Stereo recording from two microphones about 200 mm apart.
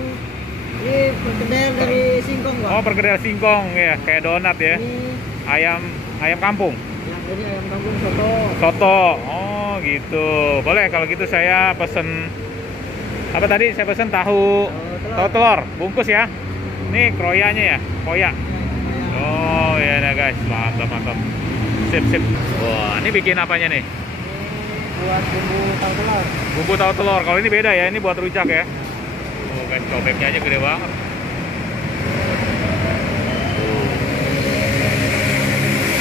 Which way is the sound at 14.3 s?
15° right (ahead or behind).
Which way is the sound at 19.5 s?
Centre (ahead or behind).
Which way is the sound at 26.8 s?
5° left (ahead or behind).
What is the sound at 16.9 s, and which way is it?
Speech, 5° left (ahead or behind).